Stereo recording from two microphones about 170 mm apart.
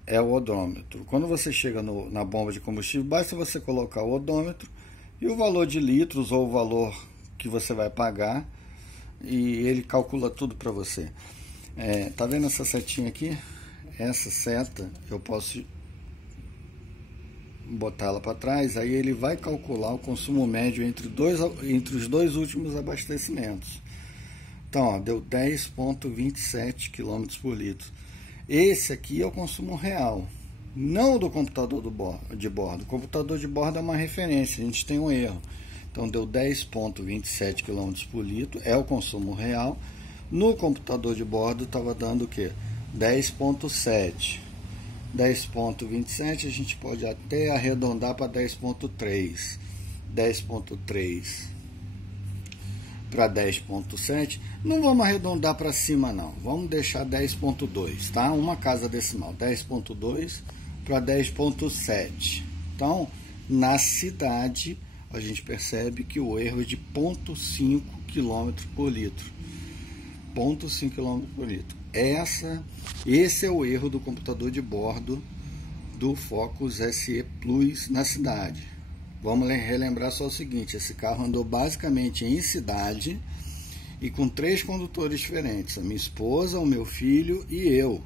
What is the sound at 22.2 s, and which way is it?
Speech, 40° left (ahead or behind).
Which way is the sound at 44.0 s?
45° left (ahead or behind).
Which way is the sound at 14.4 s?
35° left (ahead or behind).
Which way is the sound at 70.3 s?
60° left (ahead or behind).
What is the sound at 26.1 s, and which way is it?
Speech, 45° left (ahead or behind).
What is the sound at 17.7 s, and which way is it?
Speech, 40° left (ahead or behind).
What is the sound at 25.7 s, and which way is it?
Speech, 35° left (ahead or behind).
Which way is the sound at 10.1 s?
5° left (ahead or behind).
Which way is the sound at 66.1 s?
60° left (ahead or behind).